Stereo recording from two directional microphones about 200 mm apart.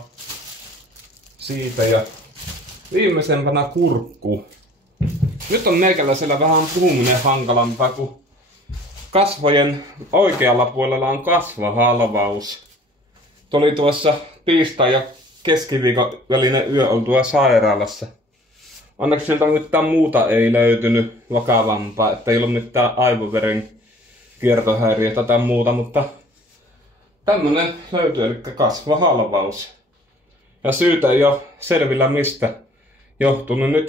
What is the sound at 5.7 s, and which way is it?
Speech, 40° right (ahead or behind).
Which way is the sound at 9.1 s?
30° right (ahead or behind).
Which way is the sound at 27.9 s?
20° right (ahead or behind).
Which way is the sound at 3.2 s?
55° right (ahead or behind).